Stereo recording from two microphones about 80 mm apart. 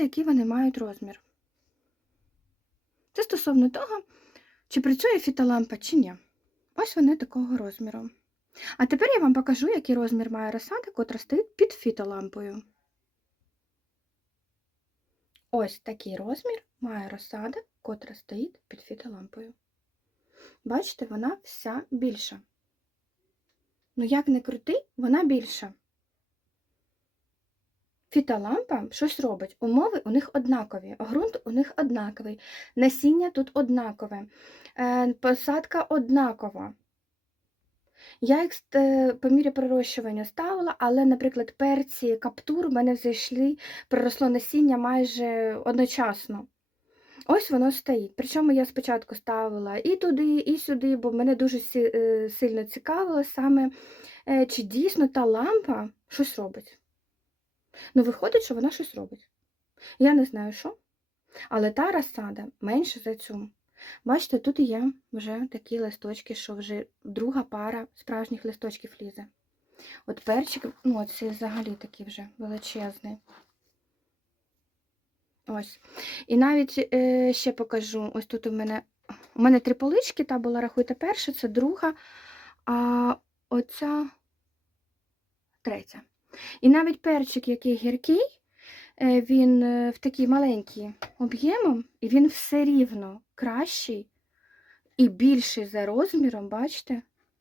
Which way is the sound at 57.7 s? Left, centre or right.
Right.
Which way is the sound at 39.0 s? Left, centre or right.
Centre.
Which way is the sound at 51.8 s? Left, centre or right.
Right.